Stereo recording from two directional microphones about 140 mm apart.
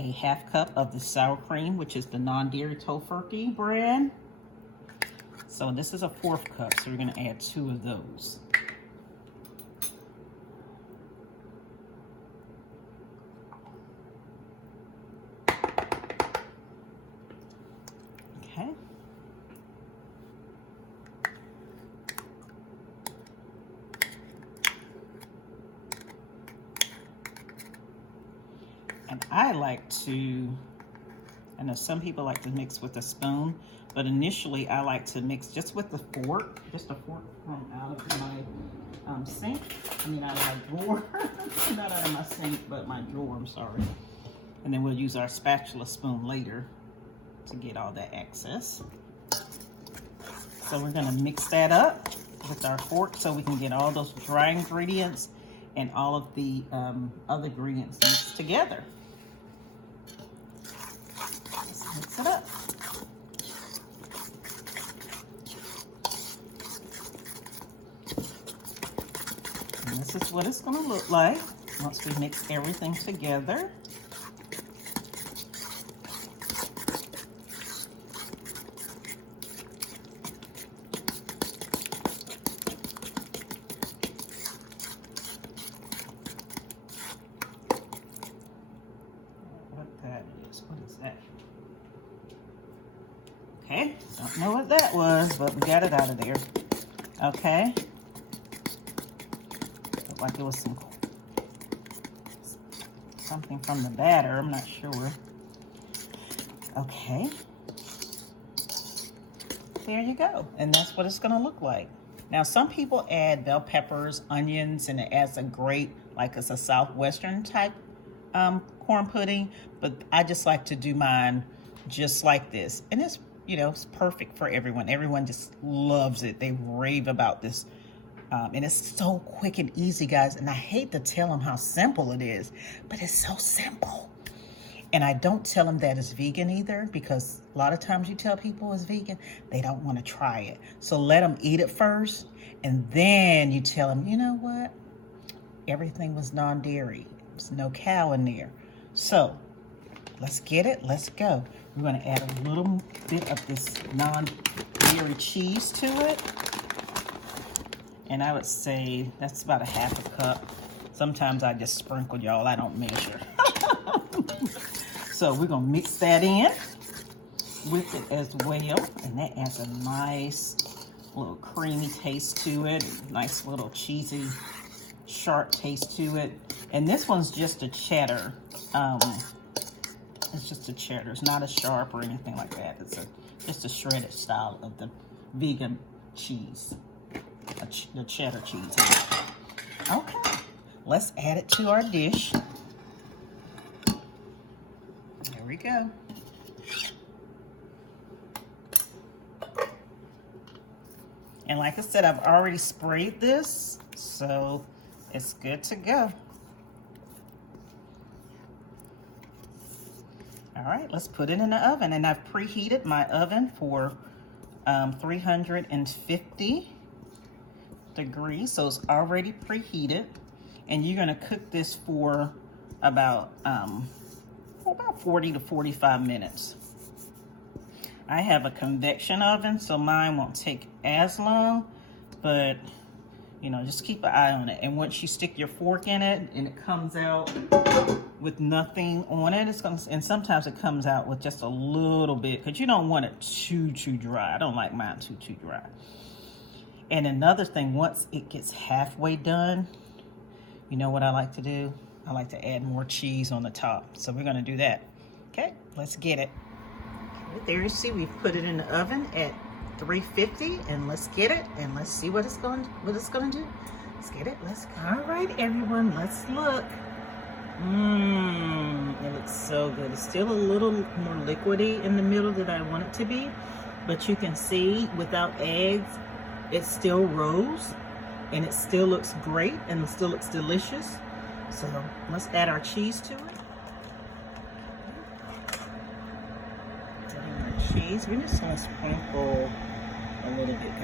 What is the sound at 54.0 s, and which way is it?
A man's voice, 50° left (ahead or behind).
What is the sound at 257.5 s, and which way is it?
A woman's voice, 20° left (ahead or behind).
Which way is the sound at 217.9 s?
90° left.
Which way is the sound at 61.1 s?
5° left (ahead or behind).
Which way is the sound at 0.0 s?
50° left (ahead or behind).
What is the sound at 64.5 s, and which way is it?
Drip, centre (ahead or behind).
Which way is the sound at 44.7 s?
50° left (ahead or behind).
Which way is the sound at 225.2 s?
90° left.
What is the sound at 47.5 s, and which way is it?
A man's voice, 50° left (ahead or behind).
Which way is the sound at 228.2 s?
90° left.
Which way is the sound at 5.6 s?
50° left (ahead or behind).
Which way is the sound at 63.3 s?
Centre (ahead or behind).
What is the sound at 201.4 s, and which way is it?
Speech, 85° left.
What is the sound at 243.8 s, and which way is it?
Speech, 45° left (ahead or behind).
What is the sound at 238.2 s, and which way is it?
Speech, 80° left.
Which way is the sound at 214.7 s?
90° left.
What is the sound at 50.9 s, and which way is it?
A man's voice, 45° left (ahead or behind).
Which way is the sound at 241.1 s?
45° left (ahead or behind).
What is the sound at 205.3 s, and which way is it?
Speech, 85° left.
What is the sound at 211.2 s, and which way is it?
Speech, 90° left.